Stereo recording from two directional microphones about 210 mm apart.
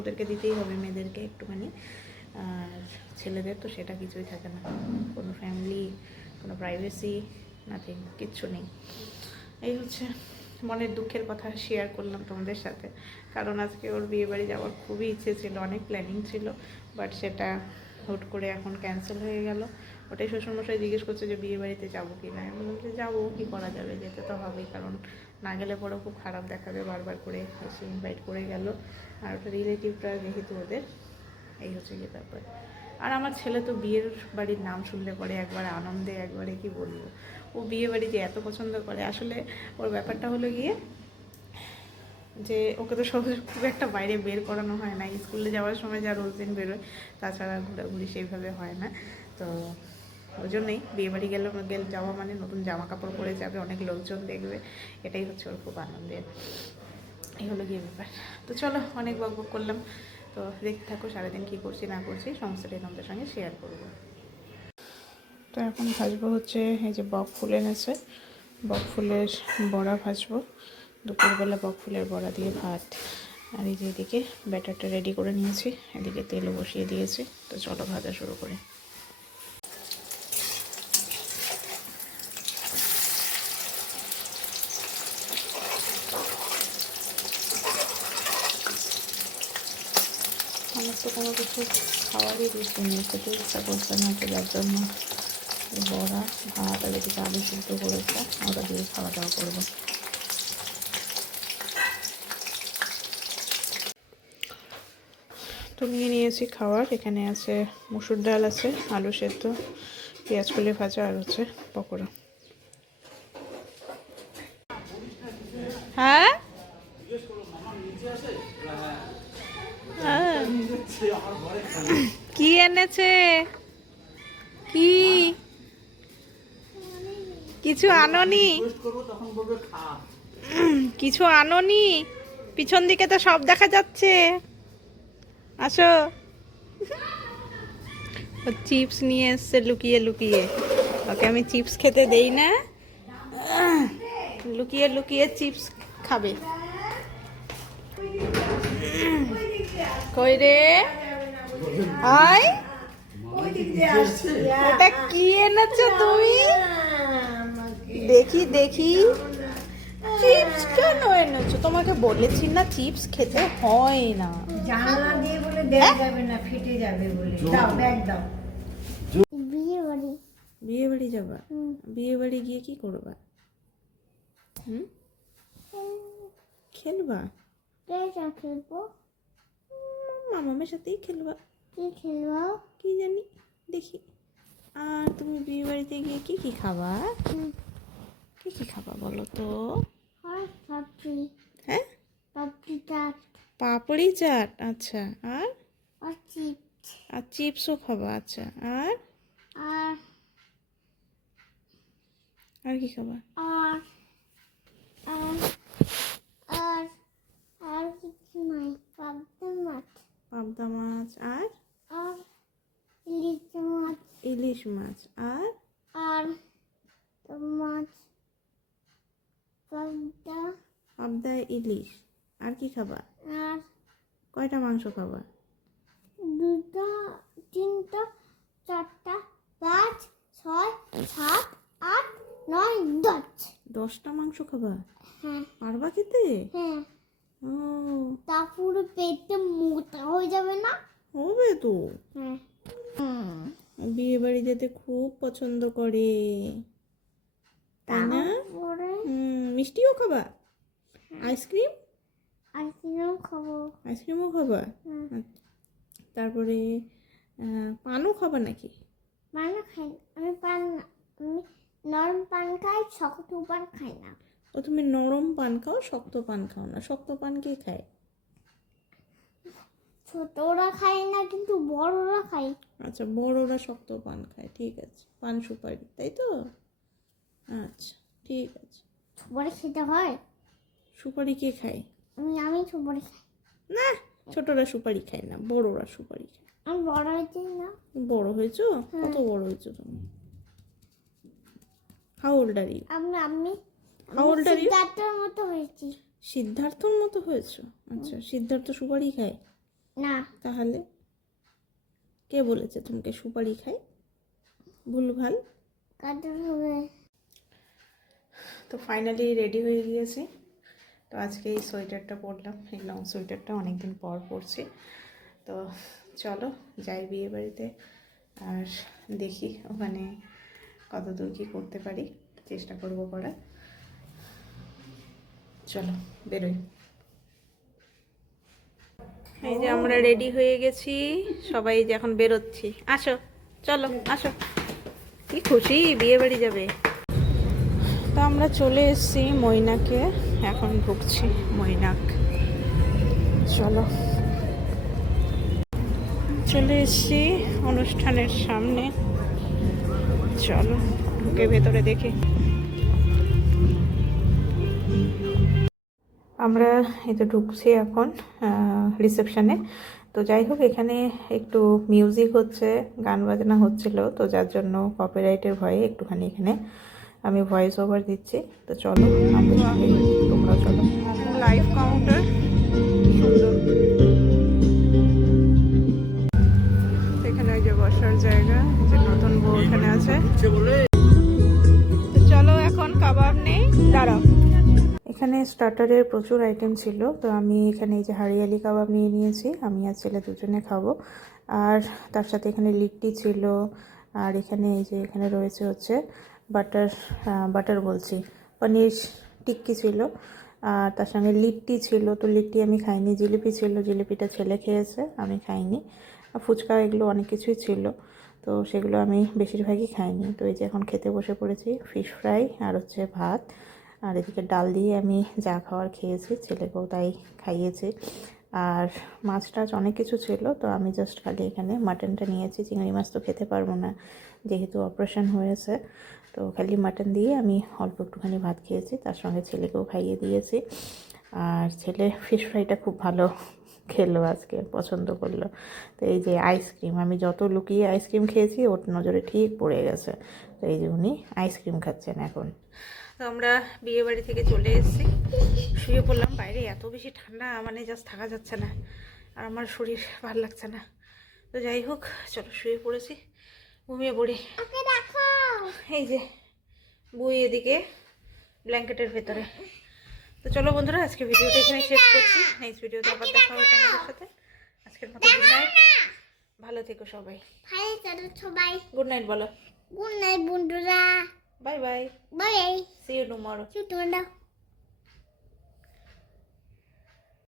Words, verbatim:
ওদেরকে দিতেই হবে মেয়েদেরকে একটুখানি, আর ছেলেদের তো সেটা কিছুই থাকে না, কোনো ফ্যামিলি, কোনো প্রাইভেসি, নাথিং, কিচ্ছু নেই। এই হচ্ছে মনের দুঃখের কথা শেয়ার করলাম তোমাদের সাথে, কারণ আজকে ওর বিয়ে বাড়ি যাওয়ার খুবই ইচ্ছে ছিল, অনেক প্ল্যানিং ছিল, বাট সেটা হুট করে এখন ক্যান্সেল হয়ে গেল। ওটাই শ্বশুরমশাই জিজ্ঞেস করছে যে বিয়ে বাড়িতে যাবো কি না, আমি বলছি যাবো, কী করা যাবে, যেতে তো হবেই, কারণ না গেলে পরেও খুব খারাপ দেখাবে, বারবার করে এসে ইনভাইট করে গেল, আর ওটা রিলেটিভটা যেহেতু ওদের, এই হচ্ছে যে ব্যাপার। আর আমার ছেলে তো বিয়ের বাড়ির নাম শুনলে পরে একবারে আনন্দে, একবারে কি বলবো, ও বিয়ে বাড়ি যে এত পছন্দ করে। আসলে ওর ব্যাপারটা হলো গিয়ে যে ওকে তো সব খুব একটা বাইরে বের করানো হয় না, স্কুলে যাওয়ার সময় যা রোজ দিন বেরোয়, তাছাড়া ঘোরাঘুরি সেইভাবে হয় না। তো ওই জন্যই বিয়েবাড়ি গেলে গেলে যাওয়া মানে নতুন জামা কাপড় পরে যাবে, অনেক লোকজন দেখবে, এটাই হচ্ছে ওর খুব আনন্দের। এই হলো গিয়ে ব্যাপার। তো চলো, অনেক বক বক করলাম, তো দেখতে থাকো সারাদিন কী করছি না করছি, সমস্তটাই তোমাদের সঙ্গে শেয়ার করবো। তো এখন ভাজবো হচ্ছে এই যে বক ফুল এনেছে, বক ফুলের বড়া ভাজবো, দুপুরবেলা বক ফুলের বড়া দিয়ে ভাত। আর এই যে এদিকে ব্যাটারটা রেডি করে নিয়েছি, এদিকে তেলও বসিয়ে দিয়েছি। তো চলো ভাজা শুরু করি। আমার তো কোনো কিছু খাওয়ারই রুচি নেই, খেতে ইচ্ছা করছে না, তো যার জন্য বড়া ভাত আর এদিকে আলু সিদ্ধ করেছে, ওটা দিয়ে খাওয়া দাওয়া করবো। তো নিয়ে নিয়েছি খাওয়ার, এখানে আছে মুসুর ডাল, আছে আলু সেদ্ধ, পেঁয়াজ কলি ভাজা, আর হচ্ছে পকোড়া। হ্যাঁ কি এনেছে, কি কিছু আনোনি, কিছু আনোনি, পিছন দিকে তো সব দেখা যাচ্ছে, আসো। চিপস নিয়ে এসছে লুকিয়ে লুকিয়ে, ওকে আমি চিপস খেতে দেই না, লুকিয়ে লুকিয়ে চিপস খাবে। কই রে, আয়, ওটা কি এনেছো তুমি, দেখি দেখি। চিপস কেন এনেছো, তোমাকে বলেছি না চিপস খেতে হয় না, জানলা দিয়ে বলে দেয়া যাবে না, ফেটে যাবে বলে। দাও ব্যাগ দাও। বিয়ে বাড়ি, বিয়ে বাড়ি যাবা, বিয়ে বাড়ি গিয়ে কি করবা, হুম খেলবা, খেলবো মামামের সাথেই খেলবা, কি খেলবা কি জানি দেখি। আর তুমি বিয়ে বাড়িতে গিয়ে কি কি খাবা, কি কি খাবা বলো তো? হ্যাঁ পাপড়ি চাট, পাপড়ি চাট, আচ্ছা, আর আর চিপস, আর চিপসও খাবা, আচ্ছা, আর আর আর কি খাবা, আর আর আর আর কিছু নাই, পাবদা মাছ, পাবদা মাছ, আর আর ইলিশ মাছ, ইলিশ মাছ, আর আর মাছ, পাবদা, পাবদা ইলিশ, আর কি খাবা, আর কয়টা মাংস খাবা, দুটো, তিনটা, চারটা, পাঁচ, ছয়, সাত, আট, নয়, দশ, দশটা মাংস খাবা? হ্যাঁ। পারবা খেতে? হ্যাঁ। ও, তা পুরো পেটে মোটা হয়ে যাবে না? হবে তো। হ্যাঁ। বিয়ে বাড়ি যেতে খুব পছন্দ করে। তাই না? হুম, মিষ্টিও খাবা? আইসক্রিম? আইসক্রিমও খাবো। আইসক্রিমও খাবা? তারপরে পানও খাবা নাকি? পানও খাই না, আমি পান আমি নরম পান খাই, শক্ত পান খাই না। ও তুমি নরম পান খাও, শক্ত পান খাও না? শক্ত পান কে খায়? ছোটরা খায় না, কিন্তু বড়রা খায়। আচ্ছা, বড়রা শক্ত পান খায়, ঠিক আছে। পান সুপারি, তাই তো? আচ্ছা, ঠিক আছে। সুপারি খেতে হয়? সুপারি কে খায়? আমি আমি সুপারি খাই না। ছোটরা সুপারি খায় না, বড়রা সুপারি খায়। আমি বড় হয়েছি না। বড় হয়েছো? কত বড় হয়েছো তুমি? How old are you? আমি আমি হাউ ওল্ড আর ইউ? সিদ্ধার্থর মতো হয়েছি। সিদ্ধার্থর মতো হয়েছো? আচ্ছা, সিদ্ধার্থ সুপারি খায় না? তাহলে কে বলেছে তোমাকে সুপারি খায়? ভুলভাল। তো ফাইনালি রেডি হয়ে গিয়েছি। তো আজকে এই সোয়েটারটা পরলাম, এই লং সোয়েটারটা অনেকদিন পর পরছি। তো চলো যাই বিয়ে বাড়িতে, আর দেখি ওখানে কত দূর কী করতে পারি, চেষ্টা করব করার। চলো বেরোই। এই যে আমরা রেডি হয়ে গেছি, সবাই যে এখন বেরোচ্ছি। আসো, চলো আসো। কি খুশি, বিয়ে বাড়ি যাবে। তো আমরা চলে এসেছি মৈনাকে, এখন ঢুকছি মৈনাক। চলো, চলে এসেছি অনুষ্ঠানের সামনে। চলো ঢুকে ভেতরে দেখি। আমরা এই তো ঢুকছি এখন রিসেপশনে। তো যাই হোক, এখানে একটু মিউজিক হচ্ছে, গান বাজনা হচ্ছিল, তো যার জন্য কপিরাইটের ভয়ে একটুখানি এখানে আমি ভয়েস ওভার দিচ্ছি। তো চলো আমরা তোমরা চলো। লাইভ কাউন্টার সুন্দর, এখানে ওই যে বসার জায়গা, যে নতুন বউ এখানে আছে। তো চলো এখন কাবাব নেই, দাঁড়াও। এখানে স্টার্টারের প্রচুর আইটেম ছিল, তো আমি এখানে এই যে হারিয়ালি কাবাব নিয়ে নিয়েছি, আমি আর ছেলে দুজনে খাবো। আর তার সাথে এখানে লিট্টি ছিল, আর এখানে এই যে এখানে রয়েছে হচ্ছে বাটার বাটার বলছি পনির টিক্কি ছিল, আর তার সঙ্গে লিট্টি ছিল। তো লিট্টি আমি খাইনি, জিলিপি ছিল, জিলিপিটা ছেলে খেয়েছে, আমি খাইনি। ফুচকা এগুলো অনেক কিছুই ছিল, তো সেগুলো আমি বেশিরভাগই খাইনি। তো এই যে এখন খেতে বসে পড়েছি, ফিশ ফ্রাই আর হচ্ছে ভাত, আর এদিকে ডাল দিয়ে আমি যা খাওয়ার খেয়েছি, ছেলেকেও তাই খাইয়েছি। আর মাছ টাছ অনেক কিছু ছিল, তো আমি জাস্ট খালি এখানে মাটনটা নিয়েছি। চিংড়ি মাছ তো খেতে পারবো না, যেহেতু অপারেশন হয়েছে। তো খালি মাটন দিয়ে আমি অল্প একটুখানি ভাত খেয়েছি, তার সঙ্গে ছেলেকেও খাইয়ে দিয়েছি। আর ছেলে ফিশ ফ্রাইটা খুব ভালো খেলো, আজকে পছন্দ করলো। তো এই যে আইসক্রিম, আমি যত লুকিয়ে আইসক্রিম খেয়েছি ওর নজরে ঠিক পড়ে গেছে। তো এই যে উনি আইসক্রিম খাচ্ছেন এখন। তো আমরা বিয়ে বাড়ি থেকে চলে এসেছি, শুয়ে পড়লাম। বাইরে এত বেশি ঠান্ডা, মানে জাস্ট থাকা যাচ্ছে না, আর আমার শরীর ভালো লাগছে না। তো যাই হোক, চলো শুয়ে পড়েছি, ঘুমিয়ে পড়ি। এই যে বই এদিকে ব্ল্যাঙ্কেটের ভেতরে। তো চলো বন্ধুরা, আজকে ভিডিওটা এখানে শেষ করছি। নেক্সট ভিডিওতে আবার দেখা হবে তোমাদের সাথে। আজকের মতো গুড নাইট, ভালো থেকো সবাই। সবাই গুড নাইট বলো। গুড নাইট বন্ধুরা, bye bye. By, C you tomorrow. C you tomorrow.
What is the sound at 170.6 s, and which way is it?
Speech, 60° left (ahead or behind).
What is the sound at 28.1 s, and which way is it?
A woman's voice, 10° left (ahead or behind).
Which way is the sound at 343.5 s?
15° left (ahead or behind).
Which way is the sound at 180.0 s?
60° left (ahead or behind).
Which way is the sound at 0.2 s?
5° left (ahead or behind).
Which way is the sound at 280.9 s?
55° left (ahead or behind).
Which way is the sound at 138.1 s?
5° left (ahead or behind).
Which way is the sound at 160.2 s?
15° left (ahead or behind).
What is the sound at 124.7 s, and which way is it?
Speech, 20° left (ahead or behind).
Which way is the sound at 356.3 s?
Centre (ahead or behind).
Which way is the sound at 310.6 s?
15° left (ahead or behind).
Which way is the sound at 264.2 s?
60° left (ahead or behind).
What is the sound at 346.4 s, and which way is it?
A woman's voice, 10° left (ahead or behind).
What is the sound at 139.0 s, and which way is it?
A woman's voice, 5° left (ahead or behind).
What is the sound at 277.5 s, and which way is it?
A woman's voice, 60° left (ahead or behind).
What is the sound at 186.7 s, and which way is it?
Speech, 40° left (ahead or behind).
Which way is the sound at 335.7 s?
10° left (ahead or behind).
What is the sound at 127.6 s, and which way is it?
A woman's voice, 20° left (ahead or behind).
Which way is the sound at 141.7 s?
30° left (ahead or behind).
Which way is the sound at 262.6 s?
30° left (ahead or behind).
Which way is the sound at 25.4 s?
5° left (ahead or behind).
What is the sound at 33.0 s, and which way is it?
A woman's voice, 5° left (ahead or behind).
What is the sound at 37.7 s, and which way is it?
A woman's voice, 5° left (ahead or behind).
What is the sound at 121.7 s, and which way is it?
A woman's voice, 15° left (ahead or behind).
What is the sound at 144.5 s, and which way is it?
A child's voice, 10° left (ahead or behind).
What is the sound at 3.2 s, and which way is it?
A woman's voice, 10° left (ahead or behind).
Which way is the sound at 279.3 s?
30° left (ahead or behind).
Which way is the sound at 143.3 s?
20° left (ahead or behind).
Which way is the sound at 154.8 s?
20° left (ahead or behind).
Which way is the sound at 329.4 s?
Centre (ahead or behind).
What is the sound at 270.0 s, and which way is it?
A child's voice, 25° left (ahead or behind).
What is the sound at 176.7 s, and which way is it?
Speech, 60° left (ahead or behind).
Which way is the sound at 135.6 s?
10° left (ahead or behind).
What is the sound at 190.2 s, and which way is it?
Child singing, 30° left (ahead or behind).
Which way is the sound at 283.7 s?
60° left (ahead or behind).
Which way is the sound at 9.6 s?
Centre (ahead or behind).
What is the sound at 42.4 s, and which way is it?
A woman's voice, 5° left (ahead or behind).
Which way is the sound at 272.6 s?
55° left (ahead or behind).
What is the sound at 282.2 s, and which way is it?
A child's voice, 30° left (ahead or behind).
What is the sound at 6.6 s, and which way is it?
A woman's voice, 5° left (ahead or behind).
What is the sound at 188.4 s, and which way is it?
Speech, 50° left (ahead or behind).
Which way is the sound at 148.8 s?
15° left (ahead or behind).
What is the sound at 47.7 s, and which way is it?
Speech, 5° left (ahead or behind).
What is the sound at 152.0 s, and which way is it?
Speech, 20° left (ahead or behind).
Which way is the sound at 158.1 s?
15° left (ahead or behind).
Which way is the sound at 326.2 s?
15° left (ahead or behind).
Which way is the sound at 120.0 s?
5° left (ahead or behind).